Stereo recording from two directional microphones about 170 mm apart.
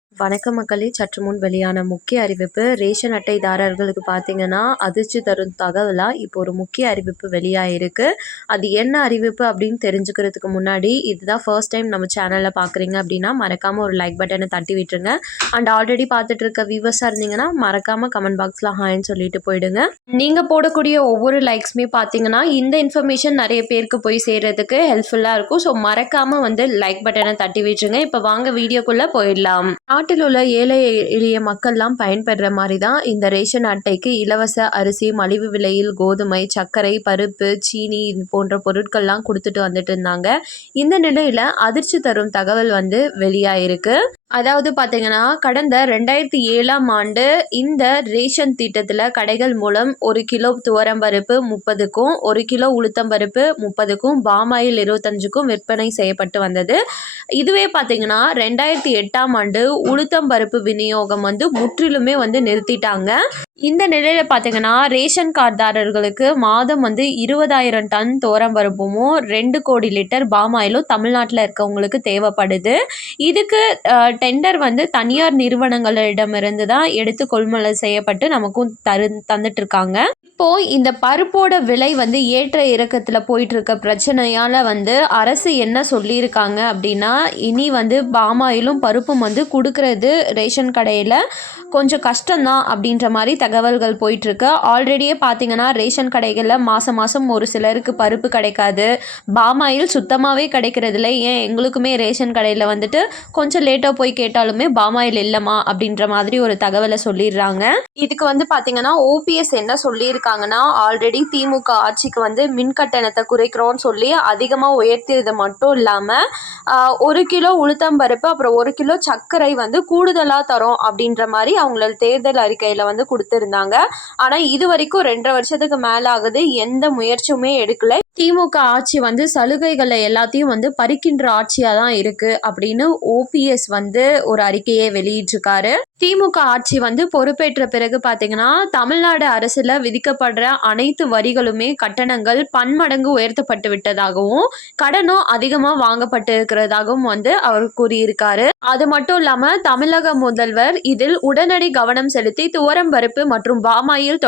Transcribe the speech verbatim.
வணக்கம் மக்களே, சற்று முன் வெளியான முக்கிய அறிவிப்பு. ரேஷன் அட்டைதாரர்களுக்கு பார்த்தீங்கன்னா அதிர்ச்சி தரும் தகவலாக இப்போ ஒரு முக்கிய அறிவிப்பு வெளியாகிருக்கு. அது என்ன அறிவிப்பு அப்படின்னு தெரிஞ்சுக்கிறதுக்கு முன்னாடி, இதுதான் ஃபர்ஸ்ட் டைம் நம்ம சேனலில் பார்க்குறீங்க அப்படின்னா மறக்காமல் ஒரு லைக் பட்டனை தட்டி விட்டுருங்க. அண்ட் ஆல்ரெடி பார்த்துட்டு இருக்க வியூவர்ஸாக இருந்தீங்கன்னா மறக்காமல் கமெண்ட் பாக்ஸில் ஹாய்ன்னு சொல்லிட்டு போயிடுங்க. நீங்கள் போடக்கூடிய ஒவ்வொரு லைக்ஸுமே பார்த்தீங்கன்னா இந்த இன்ஃபர்மேஷன் நிறைய பேருக்கு போய் சேர்கிறதுக்கு ஹெல்ப்ஃபுல்லாக இருக்கும். ஸோ மறக்காமல் வந்து லைக் பட்டனை தட்டி விட்டுருங்க. இப்போ வாங்க வீடியோக்குள்ளே போயிடலாம். நாட்டில் உள்ள ஏழை எளிய மக்கள்லாம் பயன்பெற மாதிரி தான் இந்த ரேஷன் அட்டைக்கு இலவச அரிசி, மலிவு விலையில் கோதுமை, சர்க்கரை, பருப்பு, சீனி போன்ற பொருட்கள்லாம் கொடுத்துட்டு வந்துட்டு இருந்தாங்க. இந்த நிலையில் அதிர்ச்சி தரும் தகவல் வந்து வெளியாயிருக்கு. அதாவது பார்த்தீங்கன்னா கடந்த ரெண்டாயிரத்தி ஏழாம் ஆண்டு இந்த ரேஷன் திட்டத்தில் கடைகள் மூலம் ஒரு கிலோ துவரம் பருப்பு முப்பதுக்கும் ஒரு கிலோ உளுத்தம் பருப்பு முப்பதுக்கும் பாமாயில் இருபத்தஞ்சுக்கும் விற்பனை செய்யப்பட்டு வந்தது. இதுவே பார்த்தீங்கன்னா ரெண்டாயிரத்தி எட்டாம் ஆண்டு உளுத்தம் பருப்பு விநியோகம் வந்து முற்றிலுமே வந்து நிறுத்திட்டாங்க. இந்த நிலையில் பார்த்தீங்கன்னா ரேஷன் கார்டுதாரர்களுக்கு மாதம் வந்து இருபதாயிரம் டன் துவரம் பருப்பும் ரெண்டு கோடி லிட்டர் பாமாயிலும் தமிழ்நாட்டில் இருக்கவங்களுக்கு தேவைப்படுது. இதுக்கு டெண்டர் வந்து தனியார் நிறுவனங்களிடமிருந்து தான் எடுத்து கொள்முதல் செய்யப்பட்டு நமக்கும் தரு தந்துட்டு இருக்காங்க. இப்போது இந்த பருப்போட விலை வந்து ஏற்ற இறக்கத்தில் போயிட்டு இருக்க பிரச்சனையால் வந்து அரசு என்ன சொல்லியிருக்காங்க அப்படின்னா, இனி வந்து பாமாயிலும் பருப்பும் வந்து கொடுக்கறது ரேஷன் கடையில் கொஞ்சம் கஷ்டம்தான் அப்படின்ற மாதிரி தகவல்கள் போயிட்டுருக்கு. ஆல்ரெடியே பார்த்தீங்கன்னா ரேஷன் கடைகளில் மாதம் மாதம் ஒரு சிலருக்கு பருப்பு கிடைக்காது, பாமாயில் சுத்தமாகவே கிடைக்கிறதில்ல. ஏன் எங்களுக்குமே ரேஷன் கடையில் வந்துட்டு கொஞ்சம் லேட்டாக போய் கேட்டாலுமே பாமாயில் இல்லைம்மா அப்படின்ற மாதிரி ஒரு தகவலை சொல்லிடுறாங்க. இதுக்கு வந்து பார்த்தீங்கன்னா ஓபிஎஸ் என்ன சொல்லியிருக்காங்கன்னா, ஆல்ரெடி திமுக ஆட்சிக்கு வந்து மின் கட்டணத்தை குறைக்கிறோன்னு சொல்லி அதிகமாக உயர்த்தியது மட்டும் இல்லாமல் ஒரு கிலோ உளுத்தம் பருப்பு அப்புறம் ஒரு கிலோ சர்க்கரை வந்து கூடுதலாக தரோம் அப்படின்ற மாதிரி அவங்களோட தேர்தல் அறிக்கையில் வந்து கொடுத்துருந்தாங்க. ஆனால் இது வரைக்கும் ரெண்டரை வருஷத்துக்கு மேலே ஆகுது, எந்த முயற்சியுமே எடுக்கலை. திமுக ஆட்சி வந்து சலுகைகளை எல்லாத்தையும் வந்து பறிக்கின்ற ஆட்சியாக தான் இருக்குது அப்படின்னு ஓபிஎஸ் வந்து ஒரு அறிக்கையை வெளியிட்டிருக்காரு. திமுக ஆட்சி வந்து பொறுப்பேற்ற பிறகு பார்த்தீங்கன்னா தமிழ்நாடு அரசில் விதிக்கப்படுற அனைத்து வரிகளுமே கட்டணங்கள் பன்மடங்கு உயர்த்தப்பட்டு விட்டதாகவும் கடனும் அதிகமாக வாங்கப்பட்டு இருக்கிறதாகவும் வந்து அவர் கூறியிருக்காரு. அது மட்டும் இல்லாமல் தமிழக முதல்வர் இதில் உடனடி கவனம் செலுத்தி துவரம் பருப்பு மற்றும் பாமாயில்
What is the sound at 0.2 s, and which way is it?
Speech, 25° left (ahead or behind).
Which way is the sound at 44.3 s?
20° left (ahead or behind).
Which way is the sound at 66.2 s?
Centre (ahead or behind).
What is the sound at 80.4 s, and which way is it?
A woman's voice, 20° left (ahead or behind).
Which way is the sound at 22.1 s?
20° left (ahead or behind).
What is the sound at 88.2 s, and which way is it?
A woman's voice, 15° left (ahead or behind).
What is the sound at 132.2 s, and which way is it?
A woman's voice, 20° left (ahead or behind).